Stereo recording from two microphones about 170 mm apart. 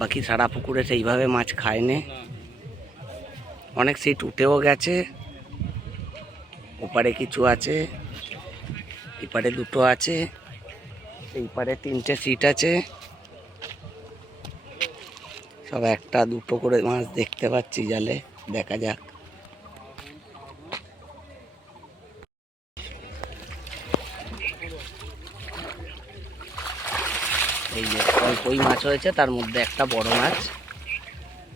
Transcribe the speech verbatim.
বাকি সারা পুকুরে সেইভাবে মাছ খায়নি, অনেক সিট উঠেও গেছে। ওপারে কিছু আছে, এপারে দুটো আছে, এই পারে তিনটে সিট আছে। সব একটা দুটো করে মাছ দেখতে পাচ্ছি জালে, দেখা যাক। এই যে অল্পই মাছ হয়েছে, তার মধ্যে একটা বড় মাছ।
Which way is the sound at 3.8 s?
Centre (ahead or behind).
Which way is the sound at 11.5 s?
15° left (ahead or behind).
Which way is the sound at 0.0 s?
Centre (ahead or behind).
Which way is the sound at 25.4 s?
20° left (ahead or behind).